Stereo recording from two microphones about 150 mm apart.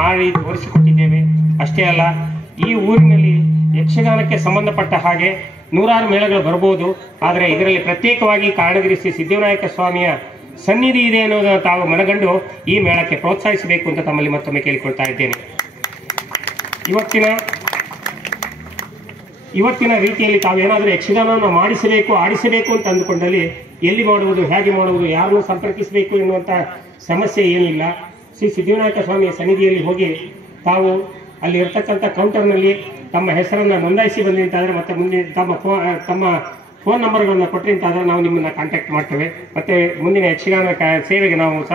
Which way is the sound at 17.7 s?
25° left (ahead or behind).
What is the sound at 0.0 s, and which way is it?
Music, centre (ahead or behind).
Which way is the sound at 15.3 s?
25° left (ahead or behind).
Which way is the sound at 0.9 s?
Centre (ahead or behind).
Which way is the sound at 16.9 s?
10° left (ahead or behind).